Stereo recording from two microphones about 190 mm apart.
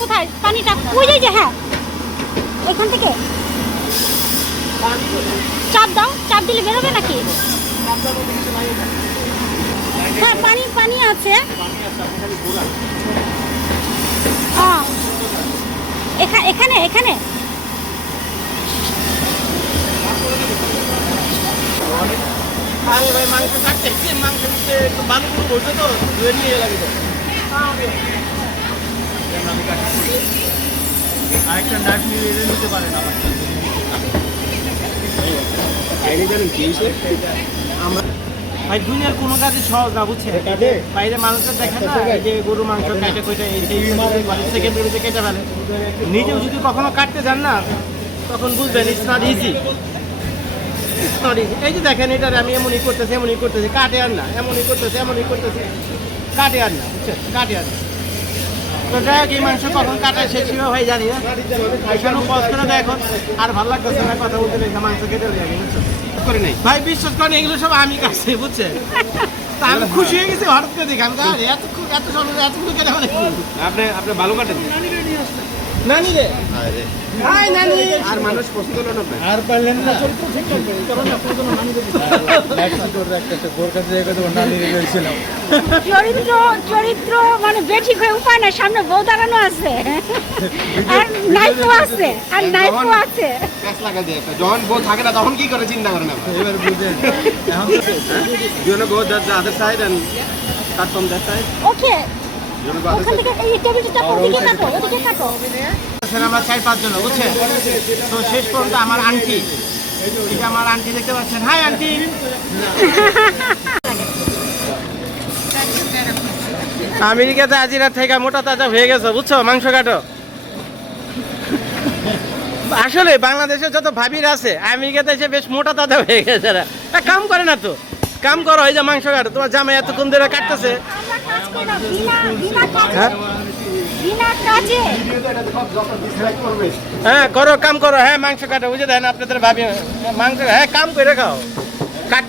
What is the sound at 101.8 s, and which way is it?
Speech, 20° right (ahead or behind).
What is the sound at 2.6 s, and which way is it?
Speech, 15° right (ahead or behind).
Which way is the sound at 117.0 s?
10° right (ahead or behind).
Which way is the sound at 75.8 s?
20° right (ahead or behind).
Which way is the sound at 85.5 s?
20° left (ahead or behind).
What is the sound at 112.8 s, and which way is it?
Speech, 10° right (ahead or behind).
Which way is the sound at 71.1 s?
25° right (ahead or behind).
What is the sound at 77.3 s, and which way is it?
Speech, 20° right (ahead or behind).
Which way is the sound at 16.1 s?
15° right (ahead or behind).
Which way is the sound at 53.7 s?
10° right (ahead or behind).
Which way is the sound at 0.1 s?
Centre (ahead or behind).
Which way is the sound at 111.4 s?
5° left (ahead or behind).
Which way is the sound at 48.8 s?
5° right (ahead or behind).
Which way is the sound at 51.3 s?
5° right (ahead or behind).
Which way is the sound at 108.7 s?
5° left (ahead or behind).